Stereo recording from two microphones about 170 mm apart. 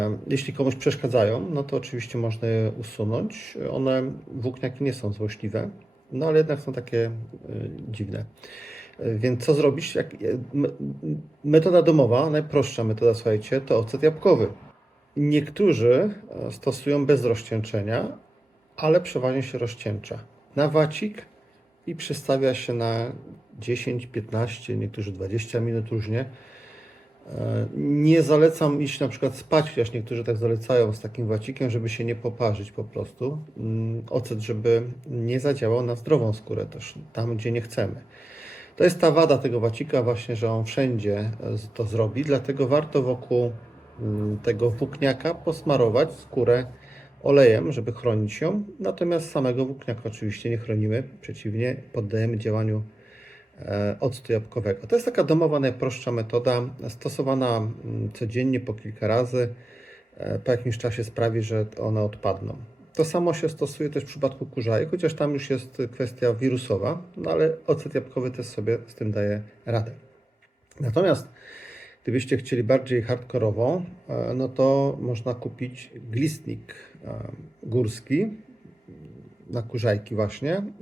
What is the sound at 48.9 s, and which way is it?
Speech, 15° left (ahead or behind).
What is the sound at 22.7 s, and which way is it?
Speech, 25° left (ahead or behind).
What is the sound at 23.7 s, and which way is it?
Speech, centre (ahead or behind).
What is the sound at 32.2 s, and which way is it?
Speech, 15° left (ahead or behind).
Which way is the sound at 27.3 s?
15° left (ahead or behind).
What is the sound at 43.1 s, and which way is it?
Speech, 5° right (ahead or behind).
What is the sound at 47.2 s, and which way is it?
Speech, 15° left (ahead or behind).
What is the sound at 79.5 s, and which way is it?
Speech, 15° left (ahead or behind).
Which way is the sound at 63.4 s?
15° left (ahead or behind).